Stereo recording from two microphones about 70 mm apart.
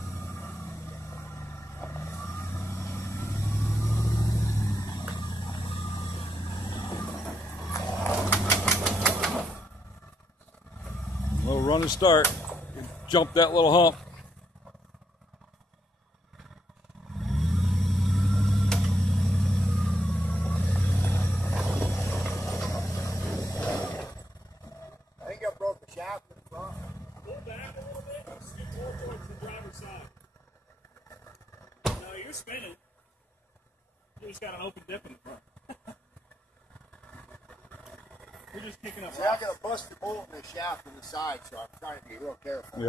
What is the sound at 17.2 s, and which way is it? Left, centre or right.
Vehicle, centre.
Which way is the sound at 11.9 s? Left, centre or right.
Left.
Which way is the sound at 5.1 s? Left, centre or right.
Left.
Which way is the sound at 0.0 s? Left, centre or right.
Left.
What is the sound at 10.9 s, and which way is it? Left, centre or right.
Vehicle, left.